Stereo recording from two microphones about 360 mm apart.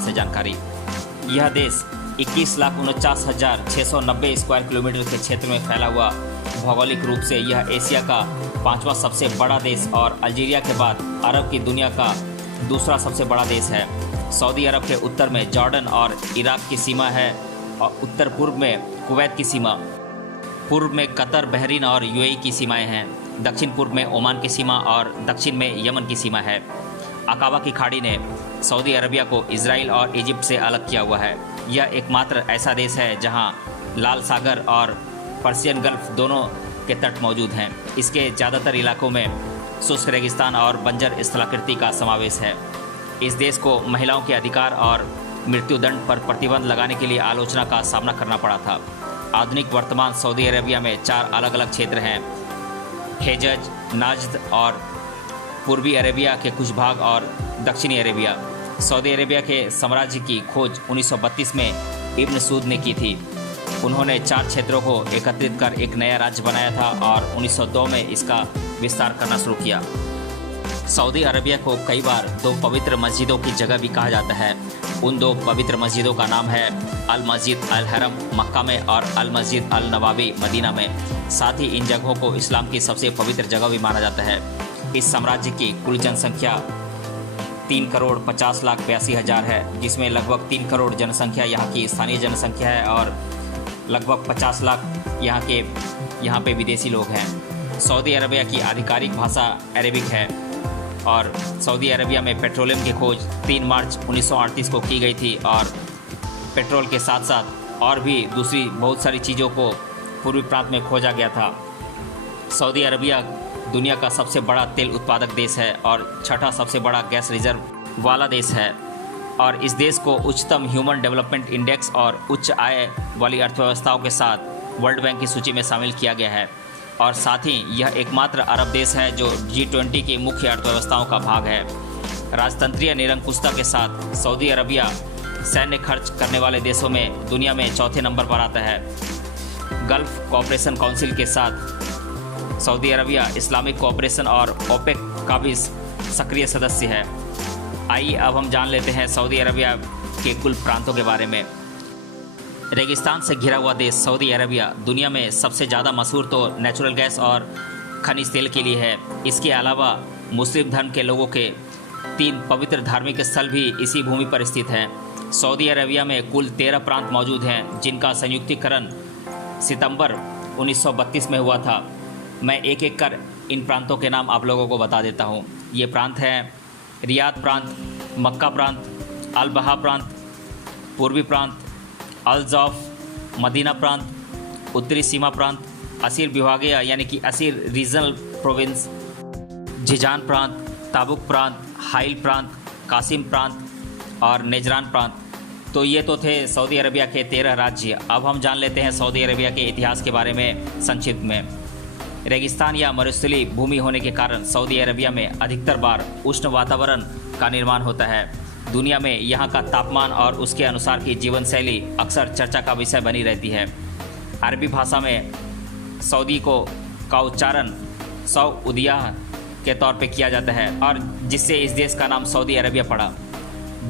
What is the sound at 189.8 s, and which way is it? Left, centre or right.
A man's voice, left.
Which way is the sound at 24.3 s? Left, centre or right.
Centre.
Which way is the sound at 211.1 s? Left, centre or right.
Centre.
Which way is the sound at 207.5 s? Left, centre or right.
Left.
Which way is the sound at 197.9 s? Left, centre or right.
Left.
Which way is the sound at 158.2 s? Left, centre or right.
Centre.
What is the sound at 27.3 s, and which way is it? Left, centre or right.
Speech, left.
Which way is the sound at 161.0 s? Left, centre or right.
Left.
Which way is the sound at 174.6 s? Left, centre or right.
Left.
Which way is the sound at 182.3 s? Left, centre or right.
Centre.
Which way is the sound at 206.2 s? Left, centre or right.
Left.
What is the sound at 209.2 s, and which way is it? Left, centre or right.
Speech, centre.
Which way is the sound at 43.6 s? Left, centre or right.
Left.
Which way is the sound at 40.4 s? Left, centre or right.
Left.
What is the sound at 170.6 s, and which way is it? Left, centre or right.
A man's voice, centre.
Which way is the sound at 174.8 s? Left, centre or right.
Centre.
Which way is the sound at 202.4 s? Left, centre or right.
Centre.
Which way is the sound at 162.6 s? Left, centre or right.
Centre.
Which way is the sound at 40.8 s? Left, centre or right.
Centre.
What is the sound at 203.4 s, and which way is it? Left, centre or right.
Speech, left.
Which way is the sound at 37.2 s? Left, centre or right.
Left.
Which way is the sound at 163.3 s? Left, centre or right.
Left.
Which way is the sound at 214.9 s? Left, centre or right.
Centre.